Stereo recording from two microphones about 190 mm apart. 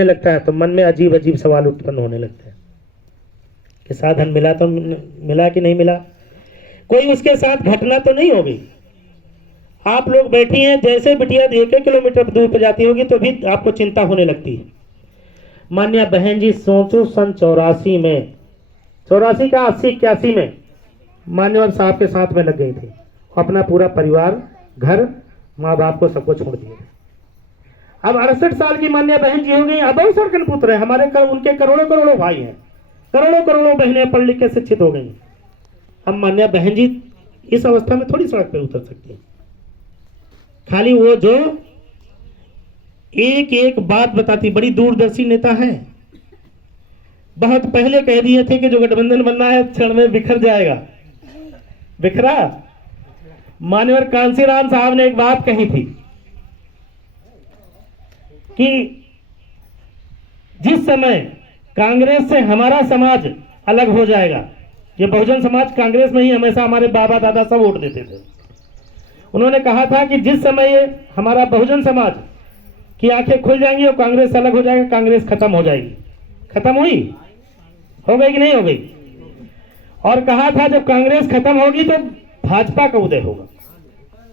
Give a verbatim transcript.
लगता है तो मन में अजीब अजीब सवाल उत्पन्न होने लगते हैं कि साधन मिला तो मिला कि नहीं मिला, कोई उसके साथ घटना तो नहीं होगी। आप लोग बैठी हैं, जैसे बिटिया एक एक किलोमीटर दूर पर जाती होगी तो भी आपको चिंता होने लगती है। मान्य बहन जी, सोचो सन चौरासी में, चौरासी का अस्सी इक्यासी में मान्यवर साहब के साथ में लग गई थी, अपना पूरा परिवार, घर, माँ बाप को सबको छोड़ दिए। अब अड़सठ साल की मान्य बहन जी हो गई, अब सरकन पुत्र है हमारे कर, उनके करोड़ों करोड़ों भाई हैं, करोड़ों करोड़ों बहनें पढ़ लिख के शिक्षित हो गई। अब मान्य बहन जी इस अवस्था में थोड़ी सड़क पे उतर सकती है। खाली वो जो एक एक बात बताती, बड़ी दूरदर्शी नेता है, बहुत पहले कह दिए थे कि जो गठबंधन बनना है क्षण में बिखर जाएगा, बिखरा। मान्यवर कांसीराम साहब ने एक बात कही थी कि जिस समय कांग्रेस से हमारा समाज अलग हो जाएगा, ये बहुजन समाज कांग्रेस में ही हमेशा हमारे बाबा दादा सब वोट देते थे, उन्होंने कहा था कि जिस समय ये हमारा बहुजन समाज की आंखें खुल जाएंगी और कांग्रेस से अलग हो जाएगा, कांग्रेस खत्म हो जाएगी। खत्म हुई, हो गई कि नहीं हो गई? और कहा था जब कांग्रेस खत्म होगी तो भाजपा का उदय होगा।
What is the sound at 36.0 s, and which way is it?
Speech, 45° right (ahead or behind).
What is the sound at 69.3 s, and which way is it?
A man's voice, 30° right (ahead or behind).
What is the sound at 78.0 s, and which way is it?
A man's voice, 30° right (ahead or behind).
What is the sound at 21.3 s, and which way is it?
A man's voice, 20° right (ahead or behind).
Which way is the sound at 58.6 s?
35° right (ahead or behind).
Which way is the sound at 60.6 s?
35° right (ahead or behind).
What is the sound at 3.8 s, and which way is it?
A man's voice, 50° left (ahead or behind).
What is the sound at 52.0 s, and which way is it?
Speech, 35° right (ahead or behind).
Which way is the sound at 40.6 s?
40° right (ahead or behind).